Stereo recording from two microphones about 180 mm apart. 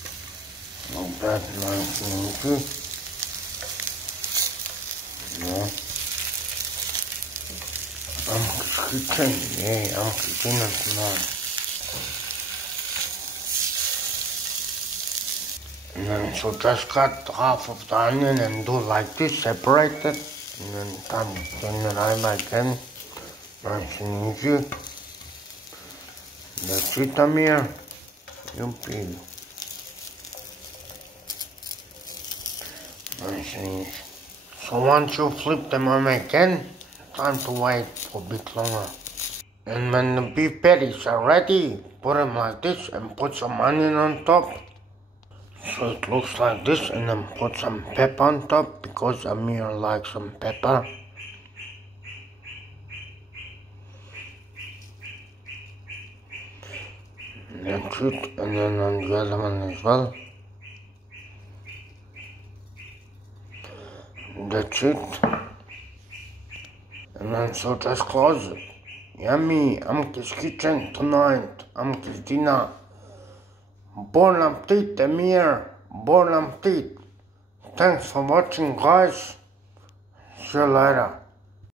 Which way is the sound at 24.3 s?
20° left (ahead or behind).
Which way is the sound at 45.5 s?
10° right (ahead or behind).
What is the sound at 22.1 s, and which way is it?
Speech, 5° left (ahead or behind).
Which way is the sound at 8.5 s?
15° right (ahead or behind).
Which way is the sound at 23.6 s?
15° left (ahead or behind).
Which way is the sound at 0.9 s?
5° right (ahead or behind).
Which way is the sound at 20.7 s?
15° left (ahead or behind).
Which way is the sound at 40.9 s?
10° right (ahead or behind).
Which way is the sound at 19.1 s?
20° left (ahead or behind).